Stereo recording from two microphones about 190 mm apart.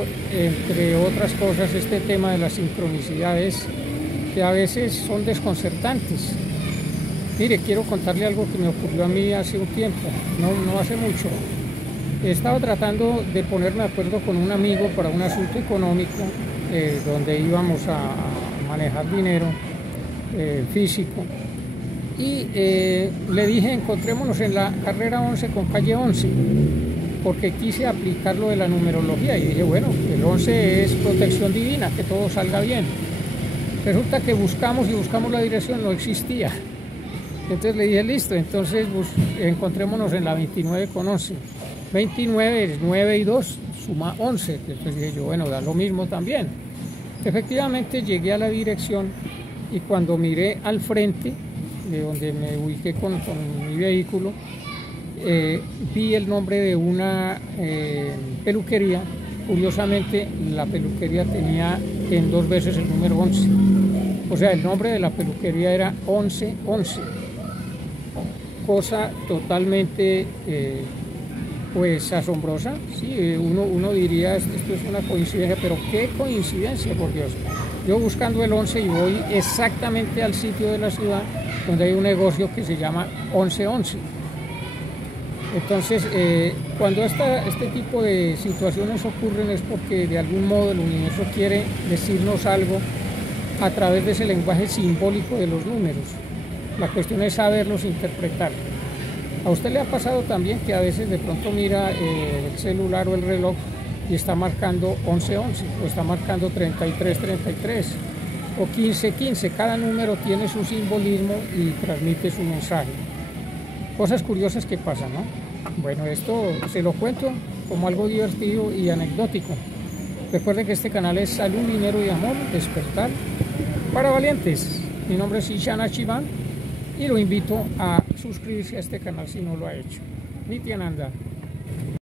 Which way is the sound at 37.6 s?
20° left (ahead or behind).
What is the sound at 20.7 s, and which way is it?
Speech, 20° left (ahead or behind).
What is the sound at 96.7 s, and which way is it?
Speech, 20° left (ahead or behind).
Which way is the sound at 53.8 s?
20° left (ahead or behind).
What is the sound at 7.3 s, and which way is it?
Speech, 20° left (ahead or behind).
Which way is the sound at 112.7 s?
10° left (ahead or behind).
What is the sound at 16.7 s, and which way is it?
Speech, 20° left (ahead or behind).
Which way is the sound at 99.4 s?
20° left (ahead or behind).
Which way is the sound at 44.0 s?
20° left (ahead or behind).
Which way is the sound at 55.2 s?
20° left (ahead or behind).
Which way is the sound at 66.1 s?
15° left (ahead or behind).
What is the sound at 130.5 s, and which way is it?
Speech, 15° left (ahead or behind).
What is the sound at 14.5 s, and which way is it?
Speech, 20° left (ahead or behind).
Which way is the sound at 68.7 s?
25° left (ahead or behind).